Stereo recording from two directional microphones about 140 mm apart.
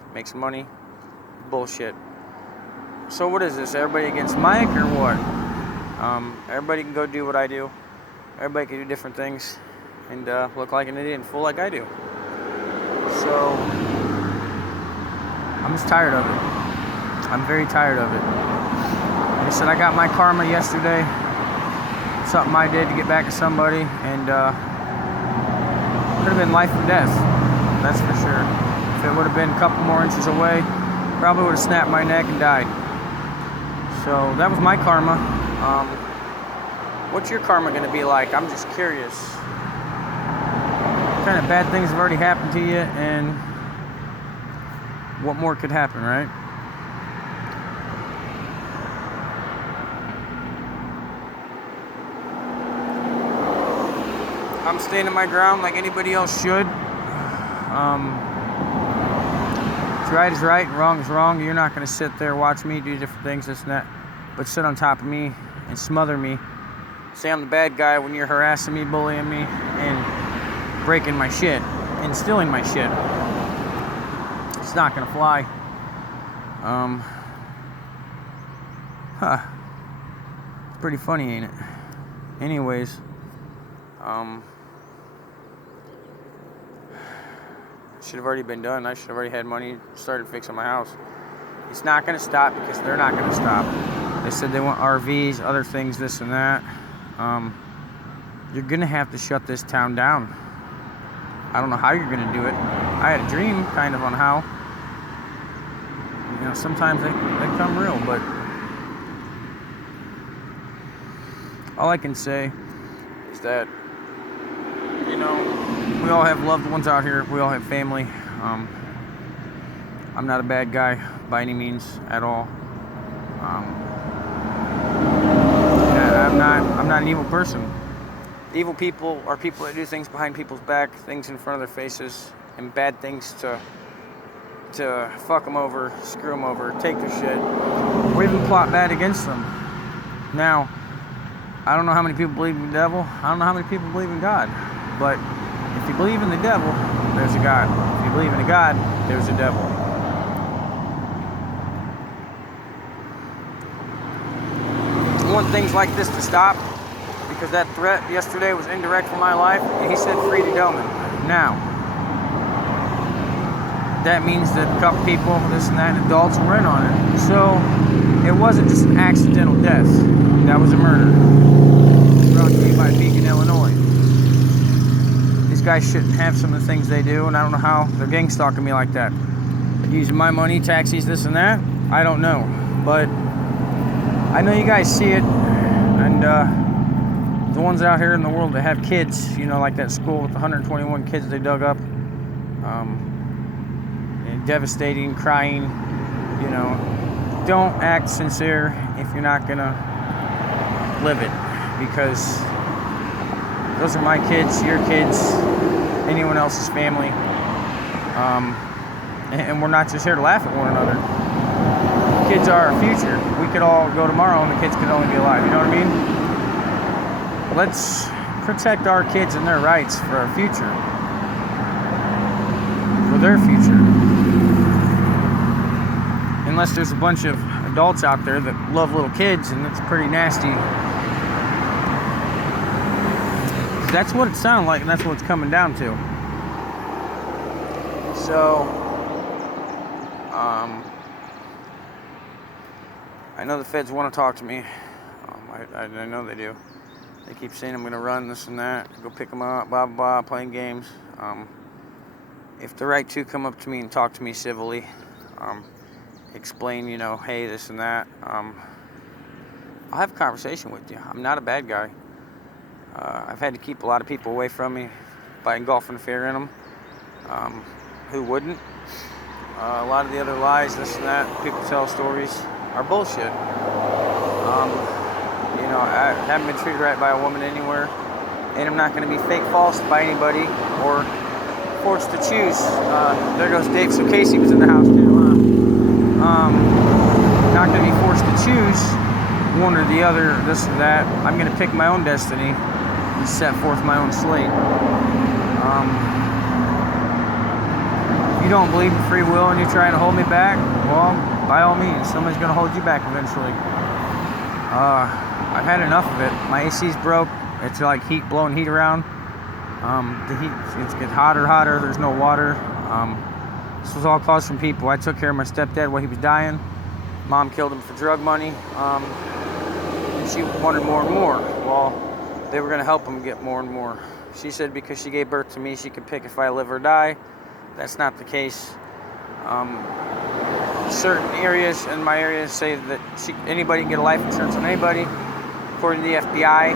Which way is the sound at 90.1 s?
30° left (ahead or behind).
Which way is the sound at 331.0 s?
25° left (ahead or behind).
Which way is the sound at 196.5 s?
20° left (ahead or behind).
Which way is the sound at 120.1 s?
25° left (ahead or behind).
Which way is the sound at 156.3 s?
25° left (ahead or behind).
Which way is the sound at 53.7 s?
20° right (ahead or behind).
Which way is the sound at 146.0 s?
25° left (ahead or behind).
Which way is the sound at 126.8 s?
25° left (ahead or behind).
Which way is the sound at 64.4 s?
30° left (ahead or behind).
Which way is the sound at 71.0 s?
30° left (ahead or behind).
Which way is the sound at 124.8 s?
40° right (ahead or behind).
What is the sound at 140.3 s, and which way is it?
A man's voice, 30° left (ahead or behind).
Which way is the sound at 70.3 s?
Centre (ahead or behind).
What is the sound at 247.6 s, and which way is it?
Speech, 25° left (ahead or behind).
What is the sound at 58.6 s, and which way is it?
Vehicle, 40° right (ahead or behind).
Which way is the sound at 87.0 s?
30° left (ahead or behind).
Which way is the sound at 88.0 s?
30° left (ahead or behind).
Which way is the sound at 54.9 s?
25° left (ahead or behind).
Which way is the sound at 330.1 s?
40° right (ahead or behind).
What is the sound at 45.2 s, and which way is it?
Speech, 25° left (ahead or behind).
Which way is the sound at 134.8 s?
25° left (ahead or behind).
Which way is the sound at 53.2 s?
40° right (ahead or behind).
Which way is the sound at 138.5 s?
25° left (ahead or behind).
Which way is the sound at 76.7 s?
30° left (ahead or behind).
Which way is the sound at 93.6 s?
5° right (ahead or behind).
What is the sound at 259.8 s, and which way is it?
Speech, 30° left (ahead or behind).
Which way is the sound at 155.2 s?
25° left (ahead or behind).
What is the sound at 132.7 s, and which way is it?
Speech, 30° left (ahead or behind).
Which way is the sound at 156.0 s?
Centre (ahead or behind).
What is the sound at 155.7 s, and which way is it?
A man's voice, 25° left (ahead or behind).